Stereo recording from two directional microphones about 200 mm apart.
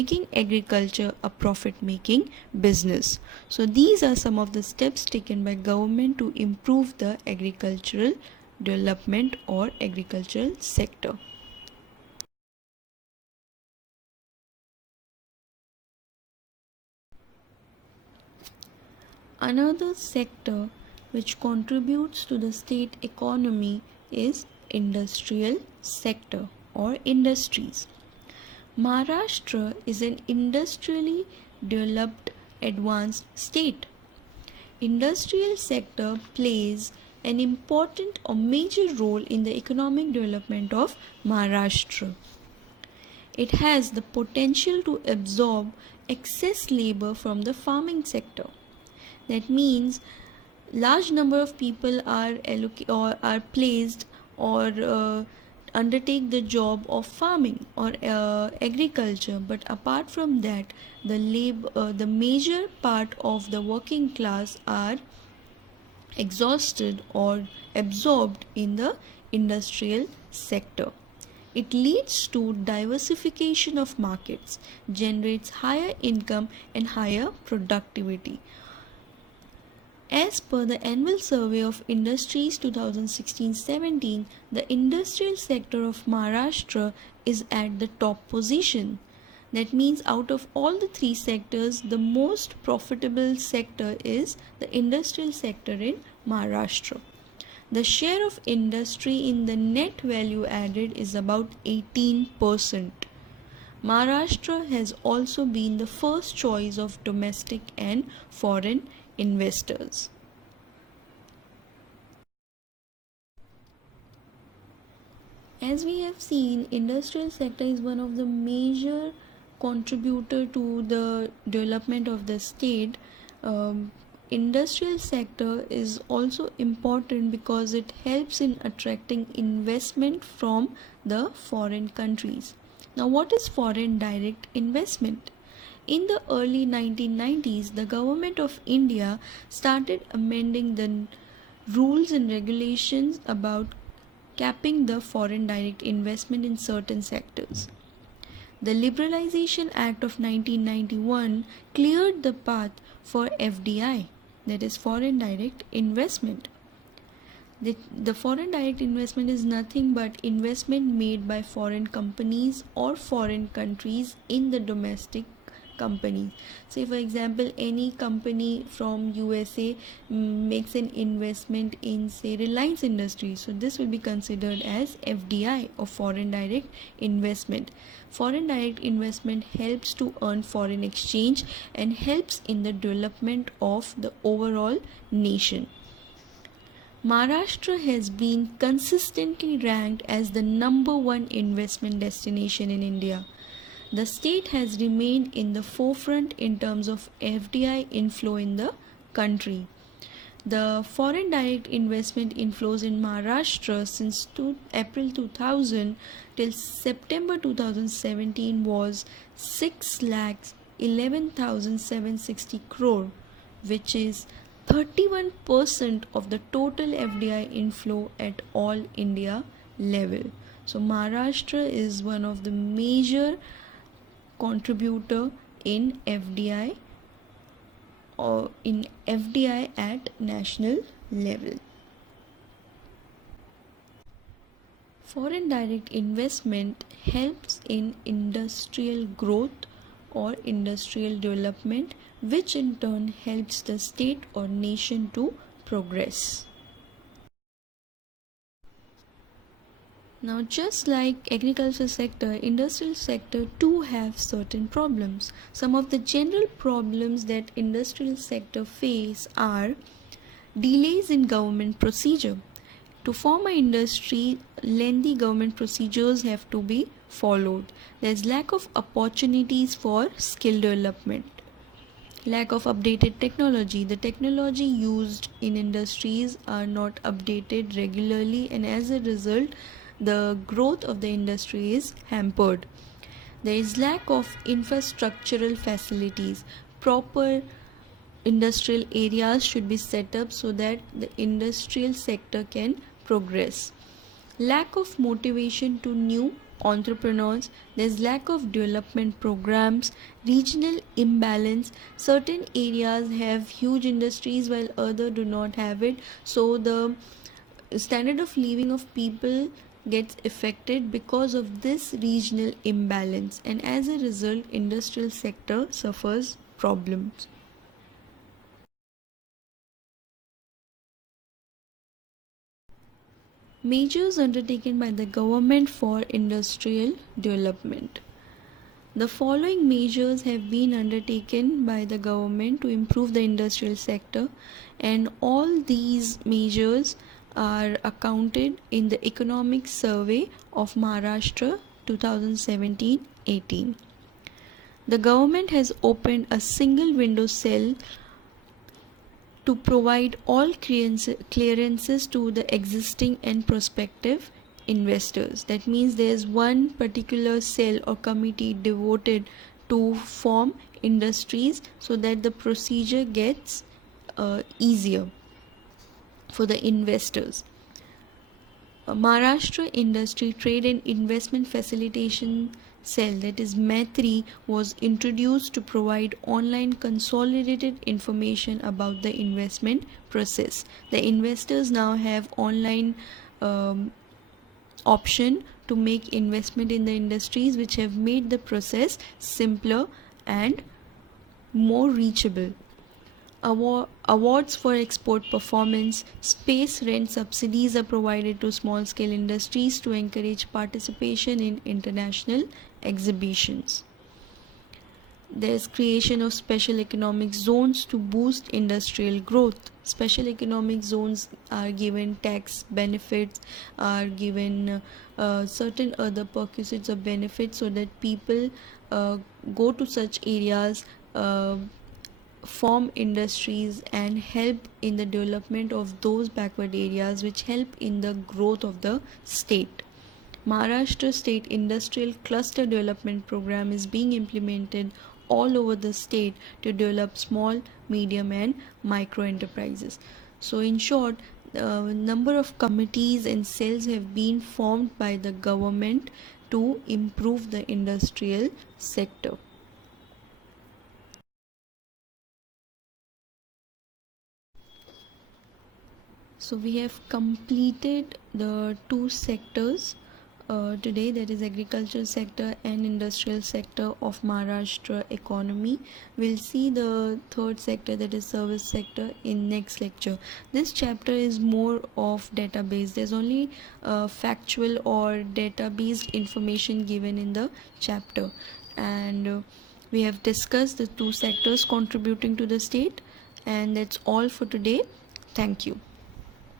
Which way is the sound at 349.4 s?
50° right (ahead or behind).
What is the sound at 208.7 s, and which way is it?
A woman's voice, 40° right (ahead or behind).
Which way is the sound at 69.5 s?
40° right (ahead or behind).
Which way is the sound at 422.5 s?
45° right (ahead or behind).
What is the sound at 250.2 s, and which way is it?
Speech, 45° right (ahead or behind).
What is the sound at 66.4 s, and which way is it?
Speech, 45° right (ahead or behind).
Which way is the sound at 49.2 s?
45° right (ahead or behind).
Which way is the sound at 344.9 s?
50° right (ahead or behind).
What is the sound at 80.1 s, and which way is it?
Speech, 45° right (ahead or behind).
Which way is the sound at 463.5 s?
45° right (ahead or behind).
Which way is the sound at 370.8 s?
45° right (ahead or behind).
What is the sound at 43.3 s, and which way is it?
Speech, 45° right (ahead or behind).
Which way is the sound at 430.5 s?
45° right (ahead or behind).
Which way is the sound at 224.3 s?
40° right (ahead or behind).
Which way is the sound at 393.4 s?
50° right (ahead or behind).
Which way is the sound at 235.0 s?
35° right (ahead or behind).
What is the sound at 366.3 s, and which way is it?
Speech, 45° right (ahead or behind).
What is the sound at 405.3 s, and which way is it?
A woman's voice, 50° right (ahead or behind).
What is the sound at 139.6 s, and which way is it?
A woman's voice, 45° right (ahead or behind).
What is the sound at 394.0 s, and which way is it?
A woman's voice, 50° right (ahead or behind).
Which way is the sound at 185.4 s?
45° right (ahead or behind).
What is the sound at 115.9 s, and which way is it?
Speech, 35° right (ahead or behind).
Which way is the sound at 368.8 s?
50° right (ahead or behind).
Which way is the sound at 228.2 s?
40° right (ahead or behind).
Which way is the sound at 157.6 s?
45° right (ahead or behind).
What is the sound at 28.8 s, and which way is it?
A woman's voice, 45° right (ahead or behind).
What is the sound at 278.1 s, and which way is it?
Speech, 50° right (ahead or behind).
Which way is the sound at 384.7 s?
50° right (ahead or behind).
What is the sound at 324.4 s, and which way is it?
Speech, 50° right (ahead or behind).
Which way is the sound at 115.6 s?
40° right (ahead or behind).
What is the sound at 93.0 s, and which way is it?
Speech, 40° right (ahead or behind).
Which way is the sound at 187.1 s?
45° right (ahead or behind).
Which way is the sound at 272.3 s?
45° right (ahead or behind).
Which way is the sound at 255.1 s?
45° right (ahead or behind).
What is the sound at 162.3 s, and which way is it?
Speech, 40° right (ahead or behind).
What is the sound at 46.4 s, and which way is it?
Speech, 40° right (ahead or behind).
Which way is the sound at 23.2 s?
40° right (ahead or behind).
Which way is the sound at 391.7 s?
45° right (ahead or behind).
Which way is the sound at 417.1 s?
45° right (ahead or behind).